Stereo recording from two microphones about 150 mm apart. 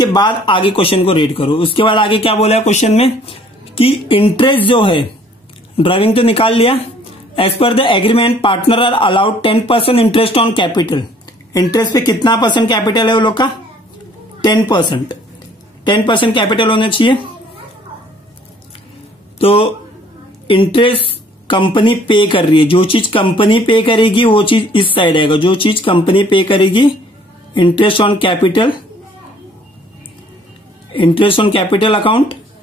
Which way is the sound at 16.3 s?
35° left (ahead or behind).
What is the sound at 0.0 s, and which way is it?
Speech, 30° left (ahead or behind).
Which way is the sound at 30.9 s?
35° left (ahead or behind).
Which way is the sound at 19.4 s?
40° left (ahead or behind).